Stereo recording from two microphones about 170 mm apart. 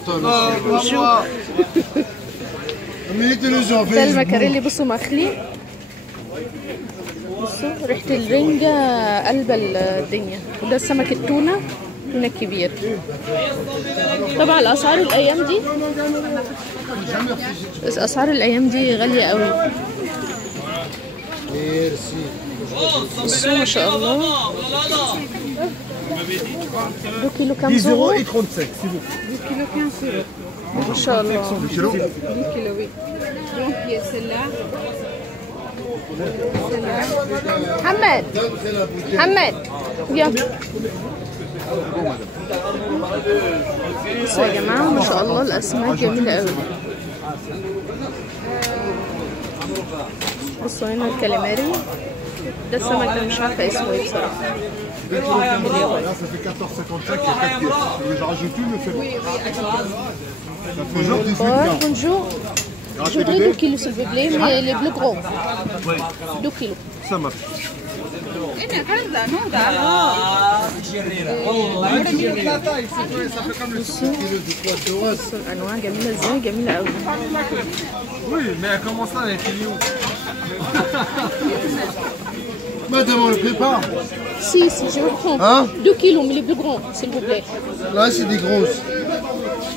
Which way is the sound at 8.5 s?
35° left (ahead or behind).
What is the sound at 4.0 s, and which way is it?
Speech, 15° left (ahead or behind).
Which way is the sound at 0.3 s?
5° right (ahead or behind).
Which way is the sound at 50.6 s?
15° left (ahead or behind).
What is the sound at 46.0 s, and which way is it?
Speech, 20° left (ahead or behind).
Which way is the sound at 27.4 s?
20° left (ahead or behind).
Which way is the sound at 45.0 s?
15° left (ahead or behind).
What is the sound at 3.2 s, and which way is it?
Speech, 50° left (ahead or behind).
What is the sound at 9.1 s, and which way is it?
Speech, 15° left (ahead or behind).